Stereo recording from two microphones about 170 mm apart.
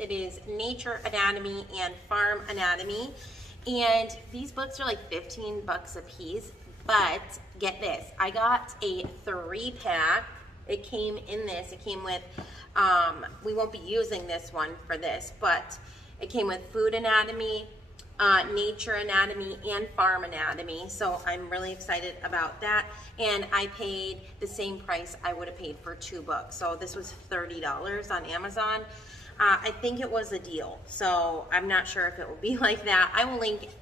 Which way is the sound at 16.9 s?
5° right (ahead or behind).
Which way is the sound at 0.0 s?
5° right (ahead or behind).